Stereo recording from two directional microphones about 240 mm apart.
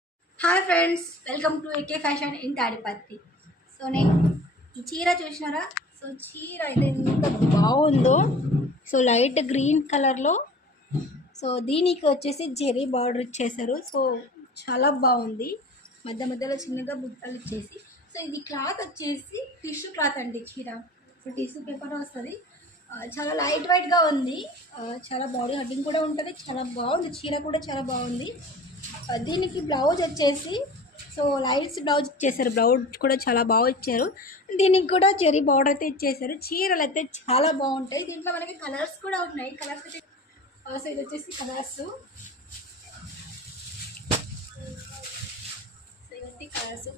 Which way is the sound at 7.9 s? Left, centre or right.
Left.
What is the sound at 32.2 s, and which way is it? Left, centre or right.
A woman's voice, left.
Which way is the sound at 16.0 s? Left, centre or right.
Centre.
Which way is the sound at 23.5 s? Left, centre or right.
Centre.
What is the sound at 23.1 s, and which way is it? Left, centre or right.
A woman's voice, centre.